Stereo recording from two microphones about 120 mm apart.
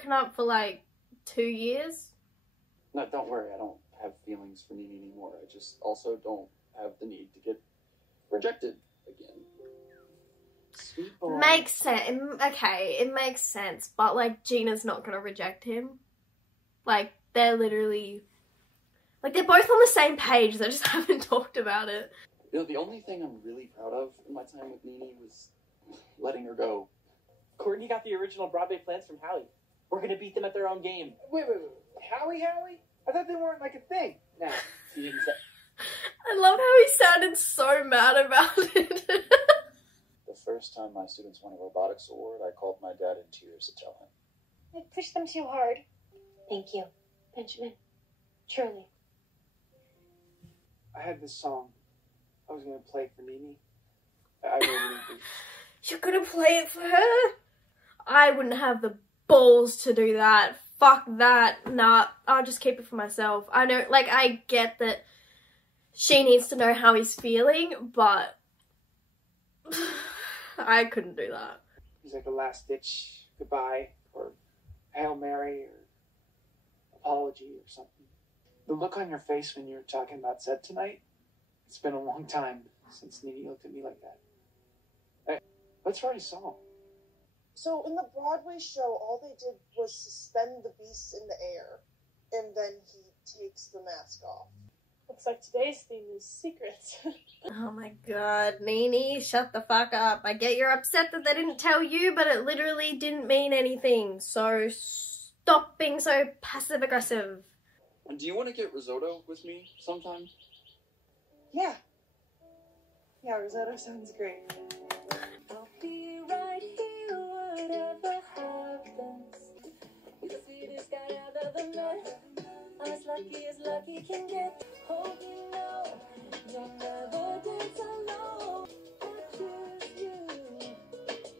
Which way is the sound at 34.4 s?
15° left (ahead or behind).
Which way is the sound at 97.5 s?
10° left (ahead or behind).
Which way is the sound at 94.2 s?
25° right (ahead or behind).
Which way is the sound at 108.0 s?
30° right (ahead or behind).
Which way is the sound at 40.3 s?
30° right (ahead or behind).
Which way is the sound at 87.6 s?
30° right (ahead or behind).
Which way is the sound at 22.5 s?
25° right (ahead or behind).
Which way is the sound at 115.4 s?
25° right (ahead or behind).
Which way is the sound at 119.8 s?
30° right (ahead or behind).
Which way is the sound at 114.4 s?
15° left (ahead or behind).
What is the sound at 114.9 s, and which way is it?
Music, 15° left (ahead or behind).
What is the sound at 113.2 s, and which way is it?
A woman's voice, 25° right (ahead or behind).